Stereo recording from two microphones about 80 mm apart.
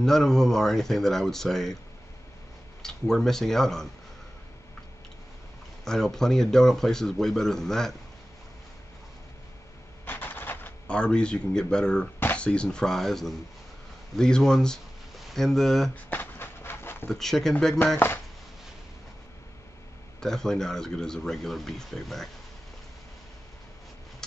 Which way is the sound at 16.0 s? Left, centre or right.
Left.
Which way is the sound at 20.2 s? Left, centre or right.
Centre.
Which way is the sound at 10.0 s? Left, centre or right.
Left.